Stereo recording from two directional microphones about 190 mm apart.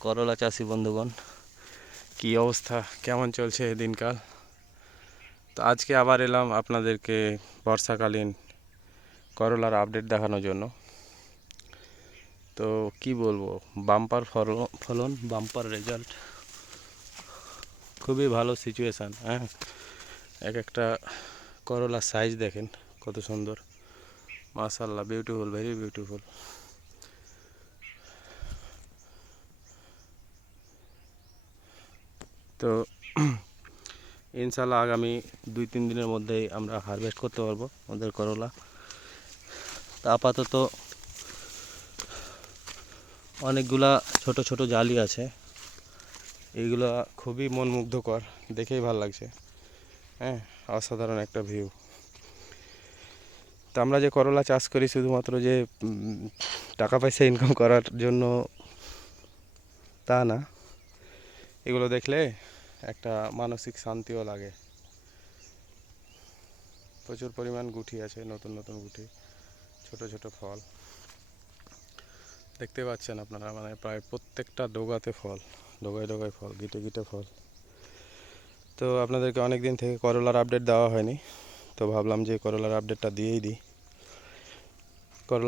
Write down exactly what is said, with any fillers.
করলা চাষি বন্ধুগণ, কি অবস্থা, কেমন চলছে দিনকাল। তো আজকে আবার এলাম আপনাদেরকে বর্ষাকালীন করলার আপডেট দেখানোর জন্য। তো কি বলবো, বাম্পার ফলন, বাম্পার রেজাল্ট, খুবই ভালো সিচুয়েশান। হ্যাঁ, এক একটা করলার সাইজ দেখেন কত সুন্দর, মাশাআল্লাহ, বিউটিফুল, ভেরি বিউটিফুল। তো ইনশাল্লাহ আগামী দুই তিন দিনের মধ্যেই আমরা হারভেস্ট করতে পারবো আমাদের করলা। তা আপাতত অনেকগুলা ছোট ছোট জালি আছে, এইগুলো খুবই মনমুগ্ধকর, দেখেই ভালো লাগছে। হ্যাঁ, অসাধারণ একটা ভিউ। তো আমরা যে করলা চাষ করি শুধুমাত্র যে টাকা পয়সা ইনকাম করার জন্য তা না, এগুলো দেখলে একটা মানসিক শান্তিও লাগে। প্রচুর পরিমাণ গুটি আছে, নতুন নতুন গুটি, ছোট ছোট ফল দেখতে পাচ্ছেন আপনারা, মানে প্রায় প্রত্যেকটা ডোগাতে ফল, ডোগায় ডোগায় ফল, গিটে গিটে ফল। তো আপনাদেরকে অনেক দিন থেকে করলার আপডেট দেওয়া হয়নি, তো ভাবলাম যে করলার আপডেটটা দিয়েই দিই। করলা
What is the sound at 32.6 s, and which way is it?
Speech, 10° left (ahead or behind).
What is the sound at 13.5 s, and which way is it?
Speech, 15° right (ahead or behind).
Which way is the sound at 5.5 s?
Centre (ahead or behind).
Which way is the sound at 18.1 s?
10° left (ahead or behind).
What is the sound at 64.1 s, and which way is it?
Speech, 10° right (ahead or behind).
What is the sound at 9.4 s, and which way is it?
Speech, 5° left (ahead or behind).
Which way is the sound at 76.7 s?
20° left (ahead or behind).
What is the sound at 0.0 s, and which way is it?
Speech, centre (ahead or behind).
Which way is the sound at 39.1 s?
5° right (ahead or behind).